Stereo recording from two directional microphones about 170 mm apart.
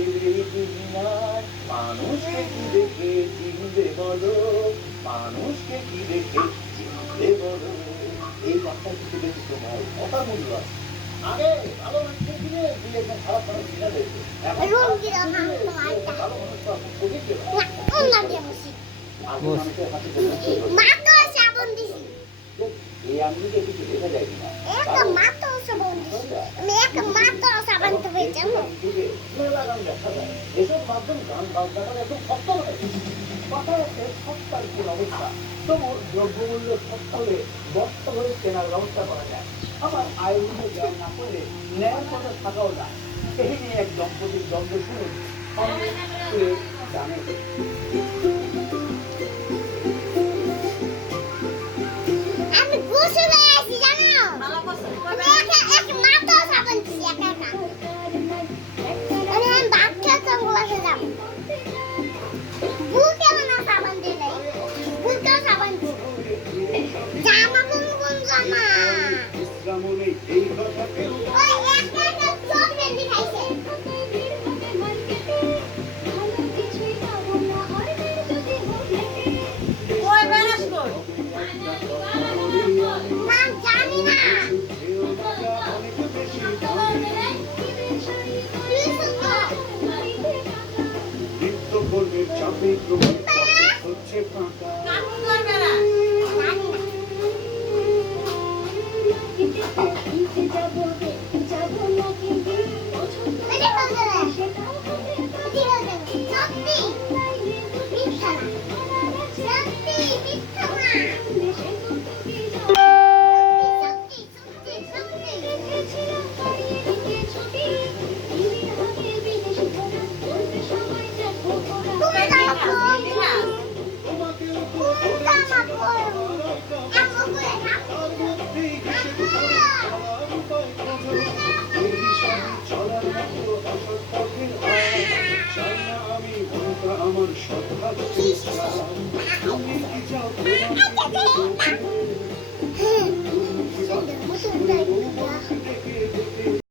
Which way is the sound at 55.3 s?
55° right (ahead or behind).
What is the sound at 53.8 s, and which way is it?
Children playing, 35° right (ahead or behind).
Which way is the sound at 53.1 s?
55° right (ahead or behind).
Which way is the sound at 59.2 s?
50° right (ahead or behind).